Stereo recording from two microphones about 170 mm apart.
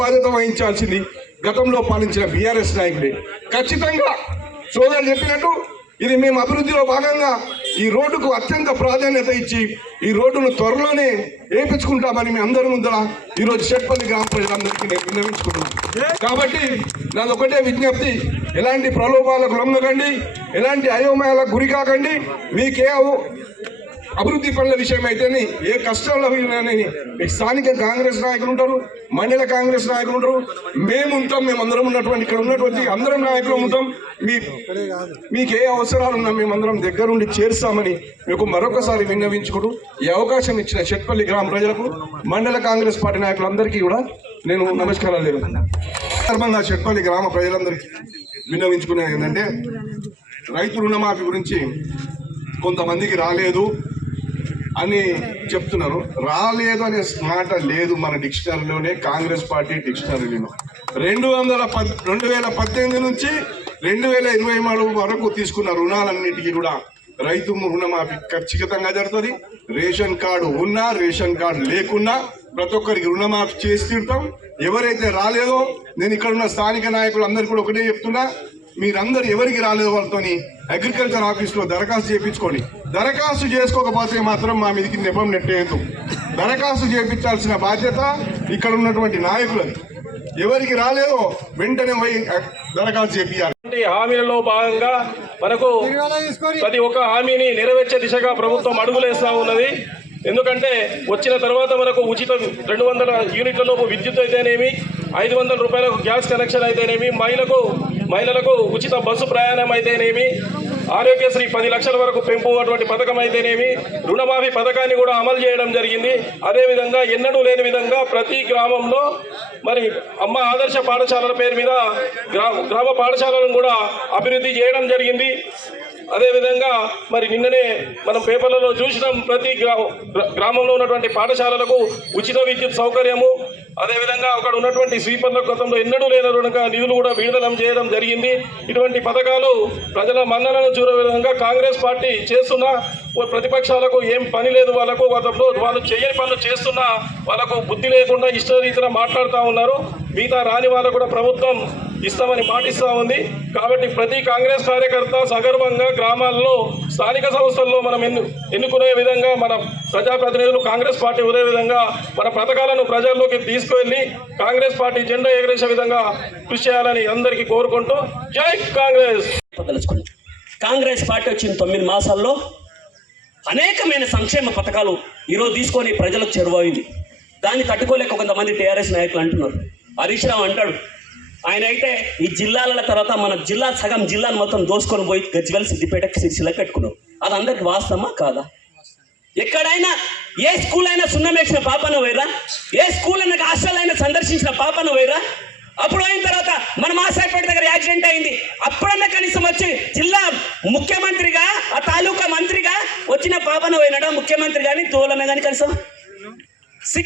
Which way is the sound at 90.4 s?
5° right (ahead or behind).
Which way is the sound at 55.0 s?
5° right (ahead or behind).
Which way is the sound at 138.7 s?
10° left (ahead or behind).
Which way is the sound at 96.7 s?
5° left (ahead or behind).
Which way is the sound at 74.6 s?
5° right (ahead or behind).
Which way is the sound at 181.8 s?
Centre (ahead or behind).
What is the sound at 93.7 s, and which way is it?
A man's voice, 10° left (ahead or behind).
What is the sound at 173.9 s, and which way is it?
A man's voice, centre (ahead or behind).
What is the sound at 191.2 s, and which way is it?
A man's voice, centre (ahead or behind).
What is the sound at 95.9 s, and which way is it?
A man's voice, 35° right (ahead or behind).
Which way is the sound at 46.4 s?
5° left (ahead or behind).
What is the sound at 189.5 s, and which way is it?
A man's voice, centre (ahead or behind).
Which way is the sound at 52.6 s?
5° right (ahead or behind).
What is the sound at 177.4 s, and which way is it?
A man's voice, centre (ahead or behind).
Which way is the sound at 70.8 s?
Centre (ahead or behind).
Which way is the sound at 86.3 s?
5° left (ahead or behind).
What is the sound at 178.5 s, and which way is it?
A man's voice, 20° right (ahead or behind).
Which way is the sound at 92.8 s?
5° right (ahead or behind).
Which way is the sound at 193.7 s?
20° right (ahead or behind).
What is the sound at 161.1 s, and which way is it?
A man's voice, 10° left (ahead or behind).